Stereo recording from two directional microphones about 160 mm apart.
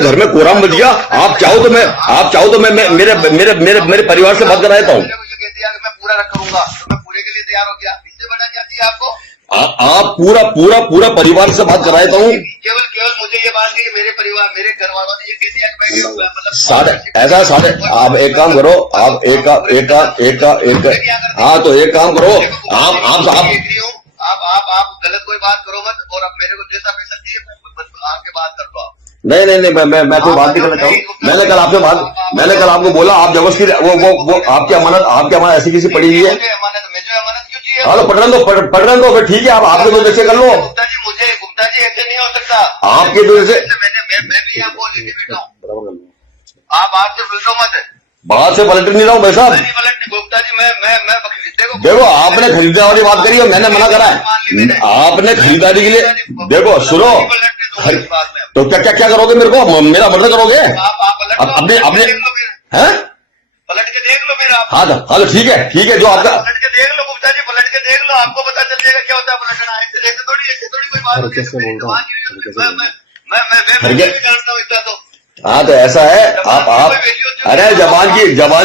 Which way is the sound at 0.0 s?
Centre (ahead or behind).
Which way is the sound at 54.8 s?
35° left (ahead or behind).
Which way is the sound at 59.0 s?
25° left (ahead or behind).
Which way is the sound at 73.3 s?
20° left (ahead or behind).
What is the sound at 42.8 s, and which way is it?
A man's voice, 20° left (ahead or behind).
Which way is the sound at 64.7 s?
30° left (ahead or behind).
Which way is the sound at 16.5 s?
30° left (ahead or behind).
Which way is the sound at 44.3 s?
30° right (ahead or behind).